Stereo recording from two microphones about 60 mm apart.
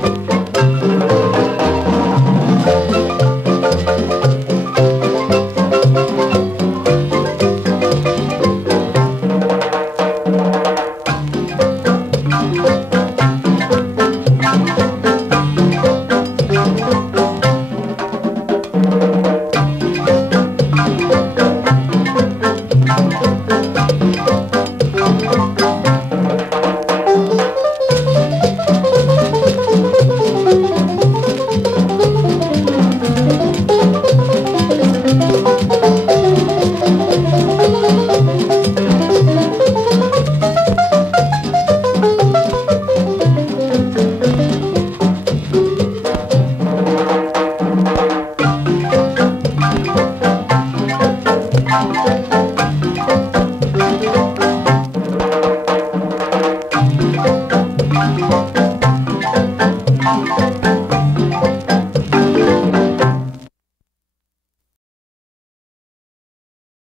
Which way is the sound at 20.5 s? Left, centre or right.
Right.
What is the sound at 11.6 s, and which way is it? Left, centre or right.
Music, right.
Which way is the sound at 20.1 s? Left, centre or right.
Right.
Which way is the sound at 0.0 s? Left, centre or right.
Right.